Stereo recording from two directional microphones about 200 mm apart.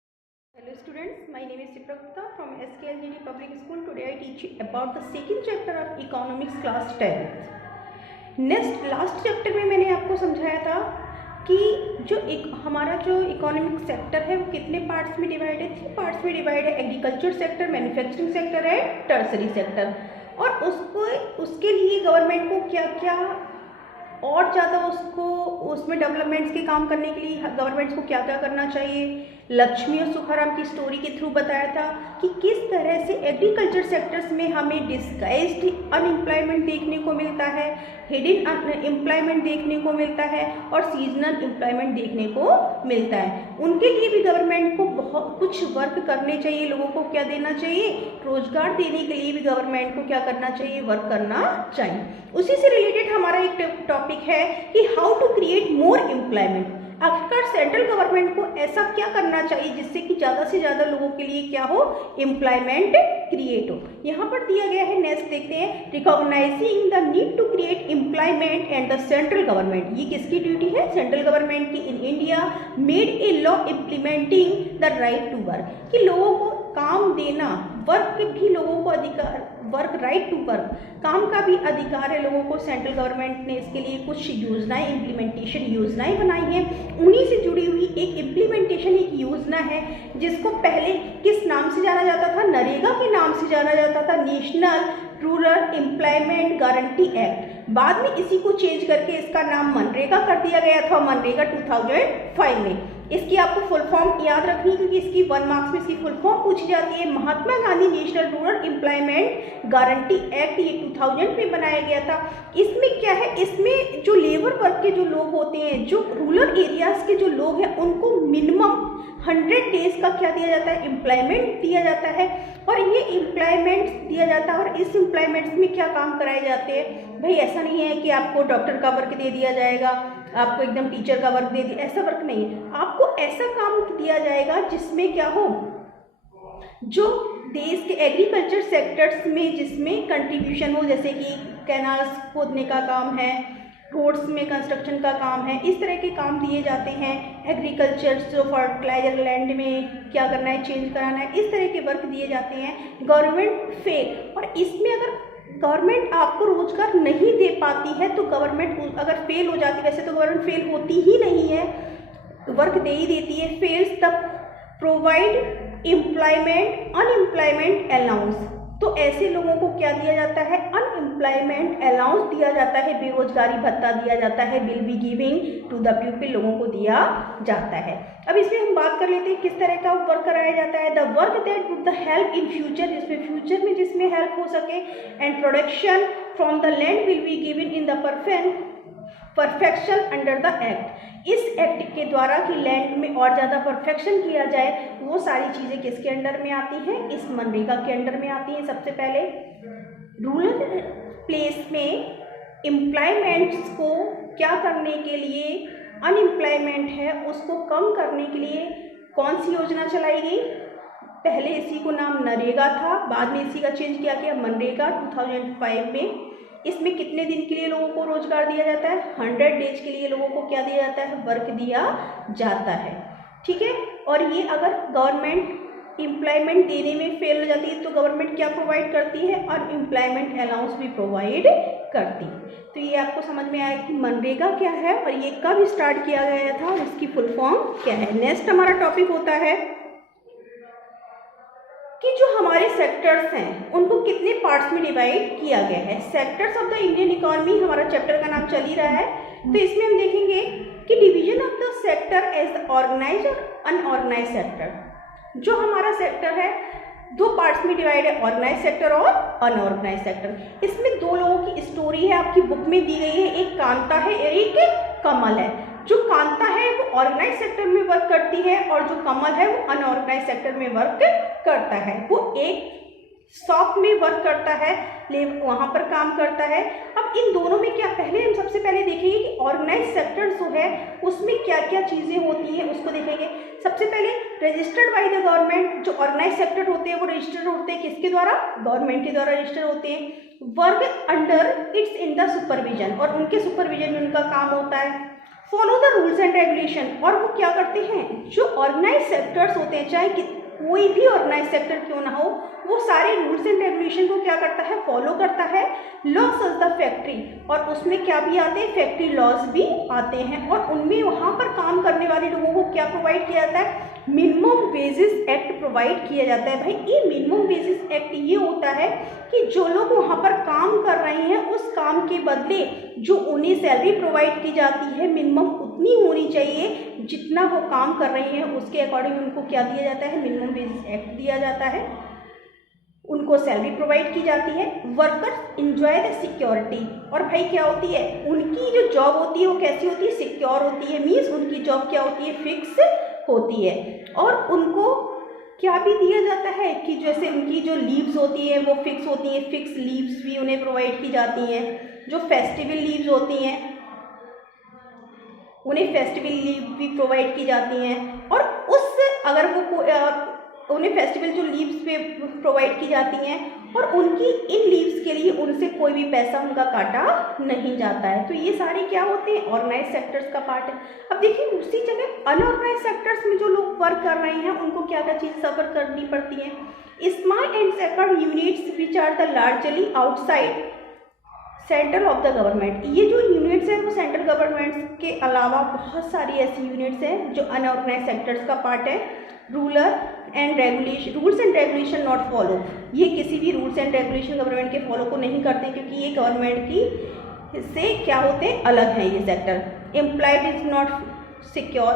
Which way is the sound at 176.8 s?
55° right (ahead or behind).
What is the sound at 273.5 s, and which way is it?
A woman's voice, 55° right (ahead or behind).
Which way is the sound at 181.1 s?
55° right (ahead or behind).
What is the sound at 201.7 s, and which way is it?
A woman's voice, 55° right (ahead or behind).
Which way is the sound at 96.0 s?
55° right (ahead or behind).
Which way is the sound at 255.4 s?
50° right (ahead or behind).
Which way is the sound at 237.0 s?
55° right (ahead or behind).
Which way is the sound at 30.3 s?
55° right (ahead or behind).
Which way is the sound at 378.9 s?
55° right (ahead or behind).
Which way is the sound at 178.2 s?
55° right (ahead or behind).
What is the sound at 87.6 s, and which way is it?
A woman's voice, 55° right (ahead or behind).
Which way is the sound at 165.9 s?
55° right (ahead or behind).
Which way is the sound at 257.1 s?
55° right (ahead or behind).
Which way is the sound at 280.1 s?
55° right (ahead or behind).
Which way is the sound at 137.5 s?
55° right (ahead or behind).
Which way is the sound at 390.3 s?
60° right (ahead or behind).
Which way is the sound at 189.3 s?
55° right (ahead or behind).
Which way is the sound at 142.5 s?
55° right (ahead or behind).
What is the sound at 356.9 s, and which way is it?
A woman's voice, 60° right (ahead or behind).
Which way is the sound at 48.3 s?
55° right (ahead or behind).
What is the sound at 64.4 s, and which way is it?
A woman's voice, 60° right (ahead or behind).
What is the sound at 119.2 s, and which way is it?
A woman's voice, 60° right (ahead or behind).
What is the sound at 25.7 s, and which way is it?
A woman's voice, 50° right (ahead or behind).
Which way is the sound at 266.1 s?
55° right (ahead or behind).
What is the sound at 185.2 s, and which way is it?
A woman's voice, 60° right (ahead or behind).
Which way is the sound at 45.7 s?
55° right (ahead or behind).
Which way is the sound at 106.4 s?
60° right (ahead or behind).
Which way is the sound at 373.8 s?
40° right (ahead or behind).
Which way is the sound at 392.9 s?
55° right (ahead or behind).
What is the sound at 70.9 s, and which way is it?
A woman's voice, 60° right (ahead or behind).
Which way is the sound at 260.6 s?
55° right (ahead or behind).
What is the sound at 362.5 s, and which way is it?
A woman's voice, 60° right (ahead or behind).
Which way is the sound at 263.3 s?
55° right (ahead or behind).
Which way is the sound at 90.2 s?
60° right (ahead or behind).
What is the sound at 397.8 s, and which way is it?
A woman's voice, 55° right (ahead or behind).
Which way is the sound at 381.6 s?
55° right (ahead or behind).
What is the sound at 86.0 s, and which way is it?
A woman's voice, 55° right (ahead or behind).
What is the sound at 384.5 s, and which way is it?
A woman's voice, 55° right (ahead or behind).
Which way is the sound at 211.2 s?
60° right (ahead or behind).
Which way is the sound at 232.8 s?
60° right (ahead or behind).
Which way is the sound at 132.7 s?
55° right (ahead or behind).